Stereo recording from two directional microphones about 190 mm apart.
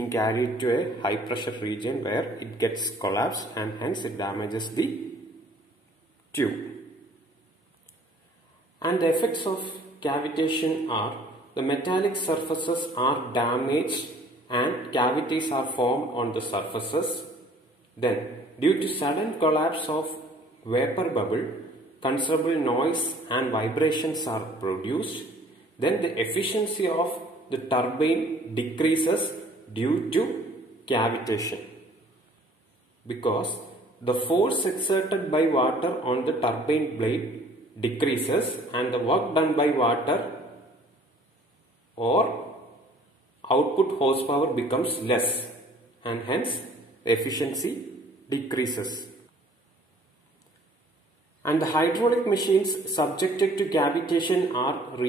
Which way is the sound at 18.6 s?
25° left (ahead or behind).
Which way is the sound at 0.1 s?
20° left (ahead or behind).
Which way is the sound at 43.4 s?
30° left (ahead or behind).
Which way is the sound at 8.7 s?
25° left (ahead or behind).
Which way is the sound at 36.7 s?
25° left (ahead or behind).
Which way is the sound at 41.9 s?
30° left (ahead or behind).